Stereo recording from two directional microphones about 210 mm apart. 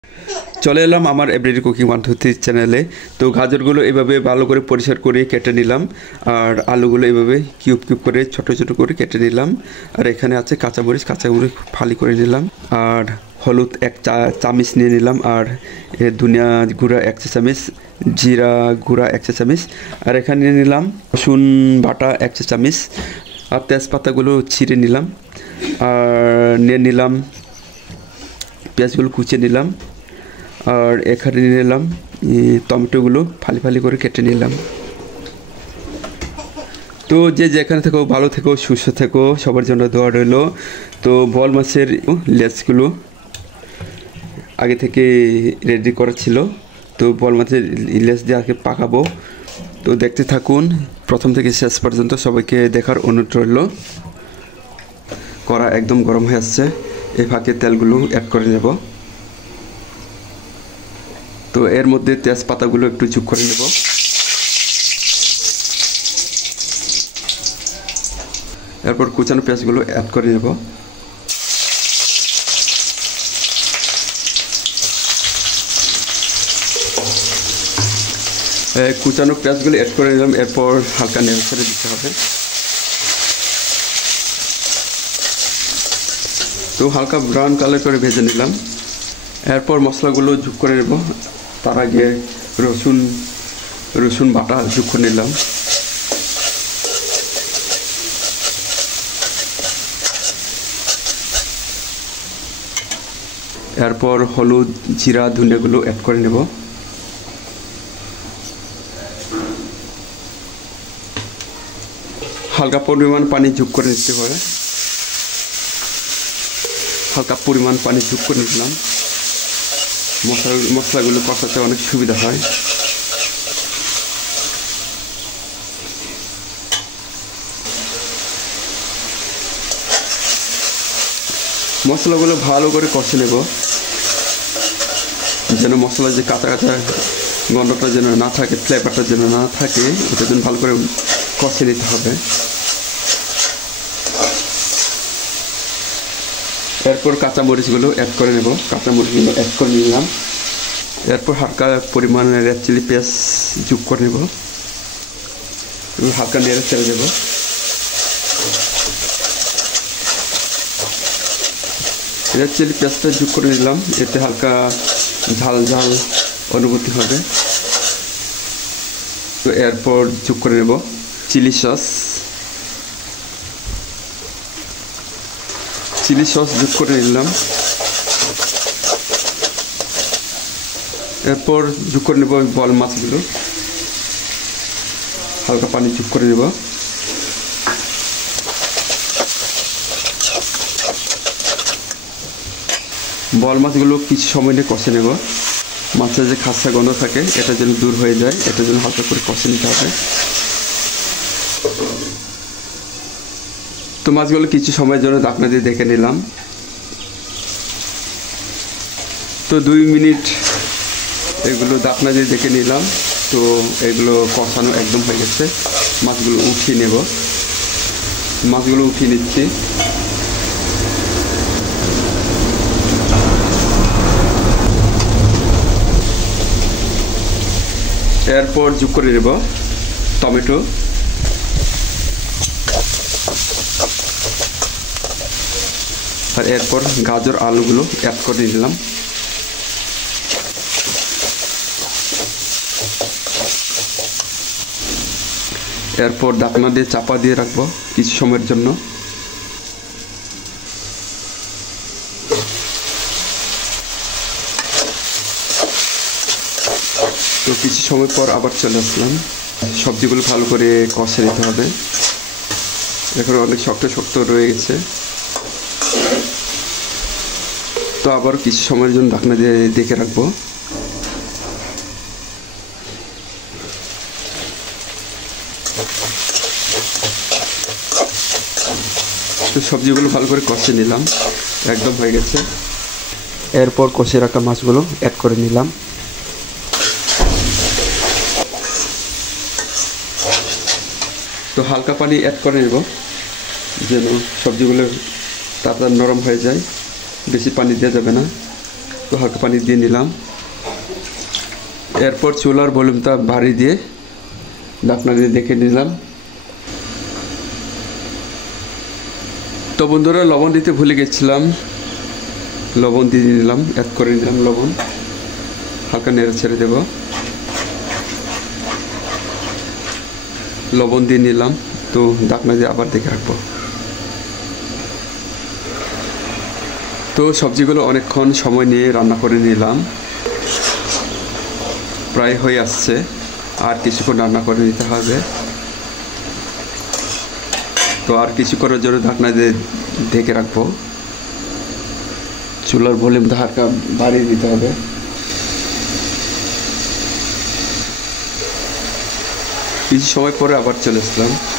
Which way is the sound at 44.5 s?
50° right (ahead or behind).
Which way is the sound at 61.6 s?
50° left (ahead or behind).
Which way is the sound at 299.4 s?
55° left (ahead or behind).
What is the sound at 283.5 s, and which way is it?
Speech, centre (ahead or behind).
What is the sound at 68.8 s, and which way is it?
Speech, 55° left (ahead or behind).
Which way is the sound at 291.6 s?
60° left (ahead or behind).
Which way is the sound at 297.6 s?
45° left (ahead or behind).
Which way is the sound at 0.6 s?
50° right (ahead or behind).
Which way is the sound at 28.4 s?
50° right (ahead or behind).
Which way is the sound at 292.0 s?
45° left (ahead or behind).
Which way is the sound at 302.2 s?
55° left (ahead or behind).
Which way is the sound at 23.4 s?
50° right (ahead or behind).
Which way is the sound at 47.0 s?
45° right (ahead or behind).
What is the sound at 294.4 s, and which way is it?
Speech, 45° left (ahead or behind).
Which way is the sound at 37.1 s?
50° right (ahead or behind).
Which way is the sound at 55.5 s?
55° left (ahead or behind).